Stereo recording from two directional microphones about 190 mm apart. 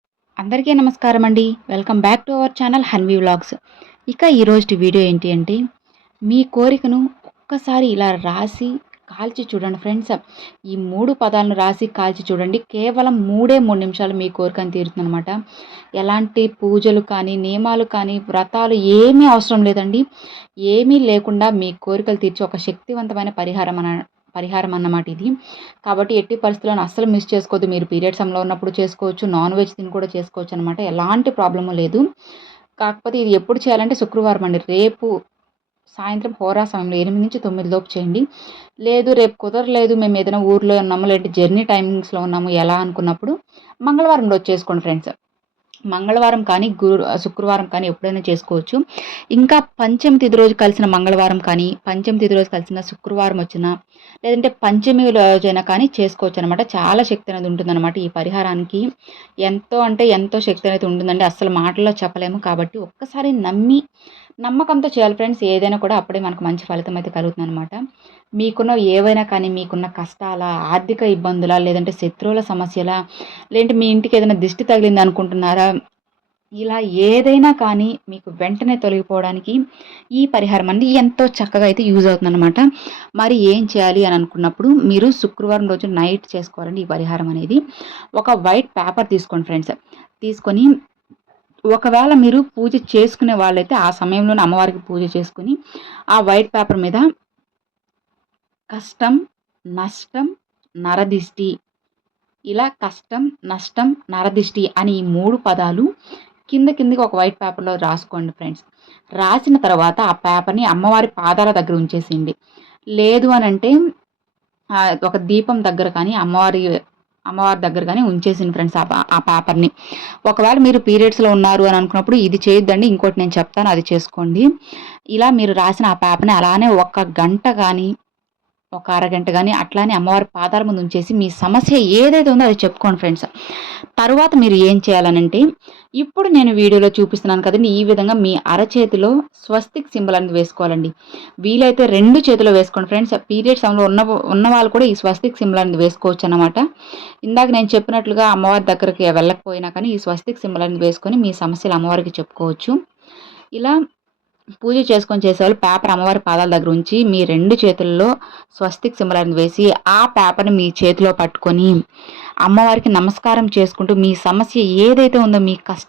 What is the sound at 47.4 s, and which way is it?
Speech, 30° right (ahead or behind).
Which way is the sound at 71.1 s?
35° right (ahead or behind).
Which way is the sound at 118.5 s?
35° right (ahead or behind).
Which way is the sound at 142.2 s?
30° right (ahead or behind).